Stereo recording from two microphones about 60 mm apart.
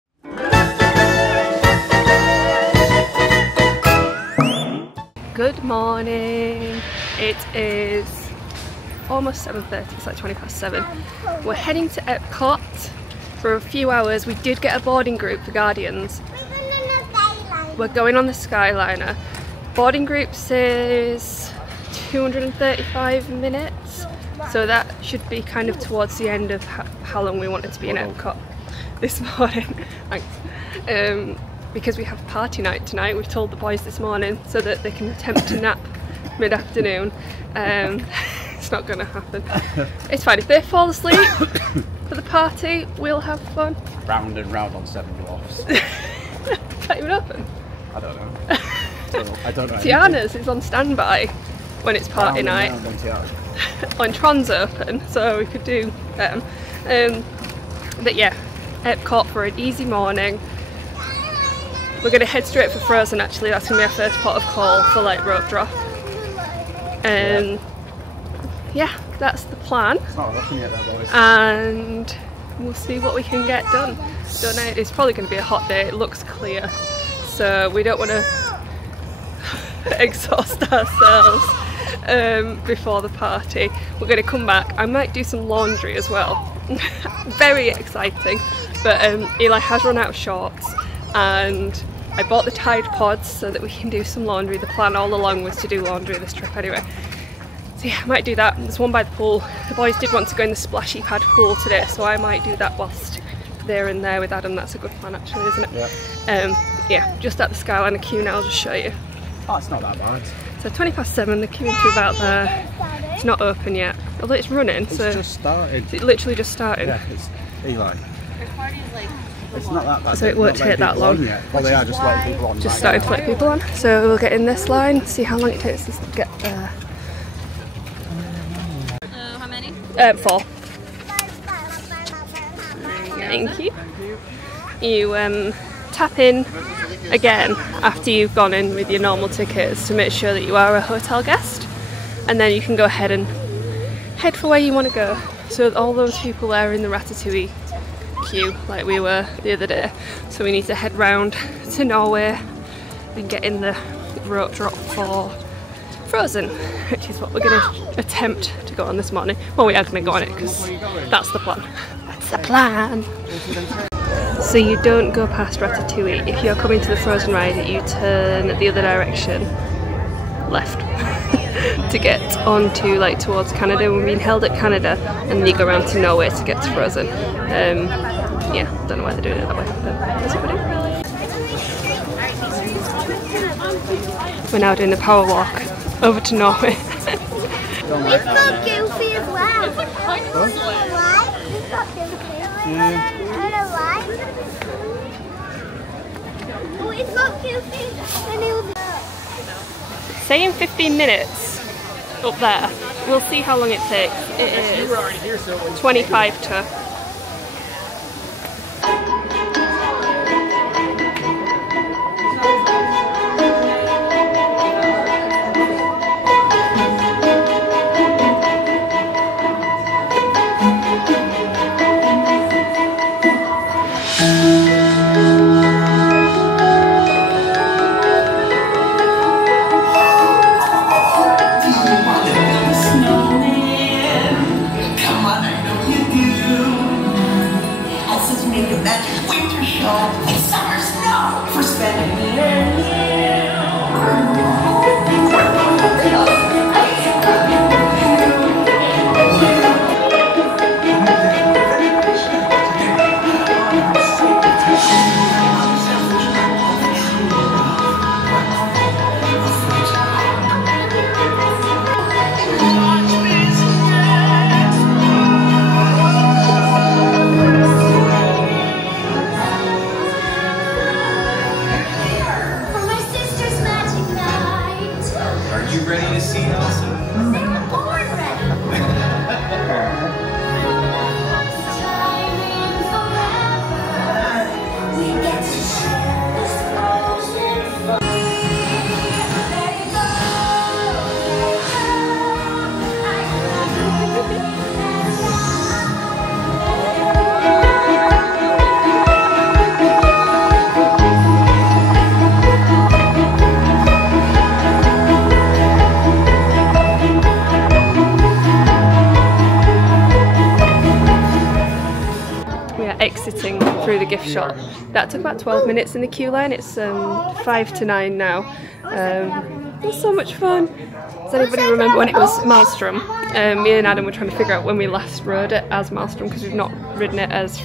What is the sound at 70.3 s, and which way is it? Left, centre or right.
A child's voice, right.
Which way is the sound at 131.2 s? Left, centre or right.
Centre.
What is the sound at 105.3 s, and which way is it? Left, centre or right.
Speech, right.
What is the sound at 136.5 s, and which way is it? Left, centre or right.
Speech, right.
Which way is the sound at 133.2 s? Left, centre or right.
Right.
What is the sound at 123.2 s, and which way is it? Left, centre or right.
Speech, left.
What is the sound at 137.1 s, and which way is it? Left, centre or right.
Speech, centre.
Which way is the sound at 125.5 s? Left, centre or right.
Centre.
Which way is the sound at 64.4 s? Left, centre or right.
Right.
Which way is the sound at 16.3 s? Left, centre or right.
Right.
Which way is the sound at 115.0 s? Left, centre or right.
Left.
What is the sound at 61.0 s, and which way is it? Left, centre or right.
Children playing, right.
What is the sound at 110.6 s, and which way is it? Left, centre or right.
A child's voice, left.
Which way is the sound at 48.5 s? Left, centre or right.
Centre.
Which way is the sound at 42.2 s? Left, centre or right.
Centre.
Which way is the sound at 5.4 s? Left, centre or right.
Centre.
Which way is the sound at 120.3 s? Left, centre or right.
Left.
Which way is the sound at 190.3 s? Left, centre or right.
Left.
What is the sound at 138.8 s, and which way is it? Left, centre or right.
Speech, right.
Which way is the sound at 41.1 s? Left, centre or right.
Right.